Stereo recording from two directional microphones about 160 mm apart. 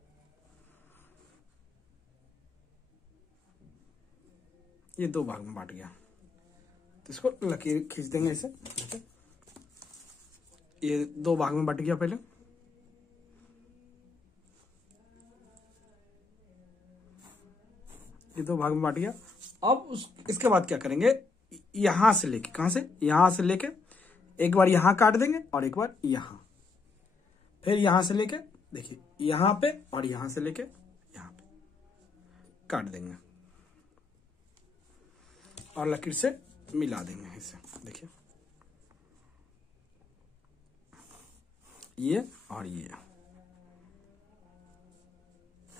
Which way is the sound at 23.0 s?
10° left (ahead or behind).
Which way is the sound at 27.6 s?
30° left (ahead or behind).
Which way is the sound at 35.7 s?
10° left (ahead or behind).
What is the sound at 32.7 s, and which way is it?
Speech, 5° left (ahead or behind).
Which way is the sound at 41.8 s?
5° left (ahead or behind).